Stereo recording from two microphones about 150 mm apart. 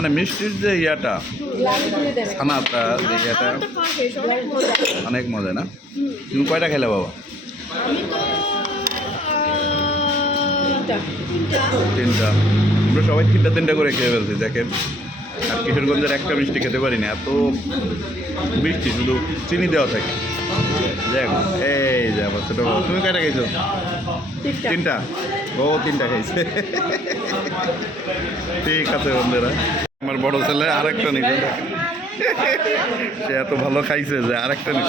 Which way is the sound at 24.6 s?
10° left (ahead or behind).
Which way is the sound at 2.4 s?
Centre (ahead or behind).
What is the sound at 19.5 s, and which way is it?
A man's voice, centre (ahead or behind).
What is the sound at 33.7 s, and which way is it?
A man's voice, centre (ahead or behind).